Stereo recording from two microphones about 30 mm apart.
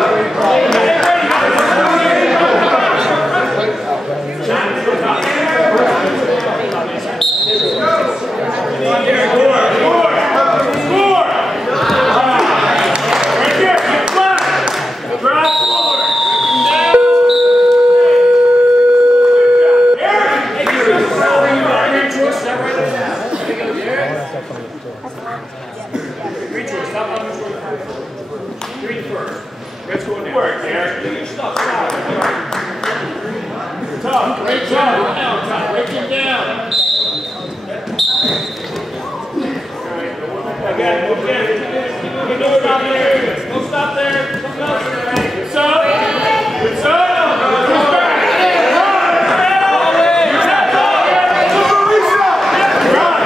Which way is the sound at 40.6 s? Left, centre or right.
Centre.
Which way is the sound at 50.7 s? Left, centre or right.
Centre.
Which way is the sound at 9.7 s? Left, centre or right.
Centre.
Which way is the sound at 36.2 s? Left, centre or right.
Centre.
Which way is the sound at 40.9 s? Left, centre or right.
Centre.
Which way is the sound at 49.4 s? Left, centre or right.
Centre.